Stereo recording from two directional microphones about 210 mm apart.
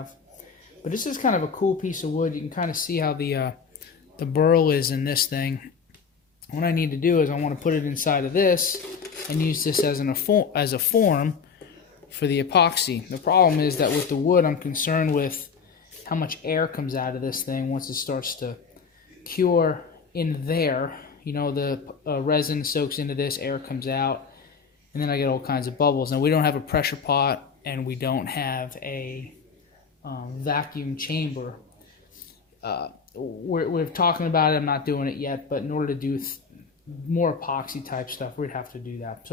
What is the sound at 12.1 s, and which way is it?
Speech, 55° left (ahead or behind).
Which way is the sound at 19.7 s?
45° left (ahead or behind).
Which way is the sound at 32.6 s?
50° left (ahead or behind).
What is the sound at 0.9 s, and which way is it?
Speech, 40° left (ahead or behind).